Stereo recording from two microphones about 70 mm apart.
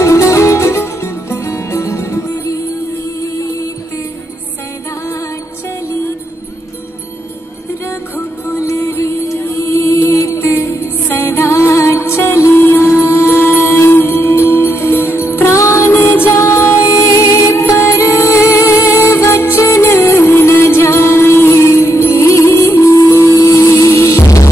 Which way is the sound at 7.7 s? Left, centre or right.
Left.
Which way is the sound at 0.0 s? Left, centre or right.
Left.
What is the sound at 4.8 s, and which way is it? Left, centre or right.
Music, left.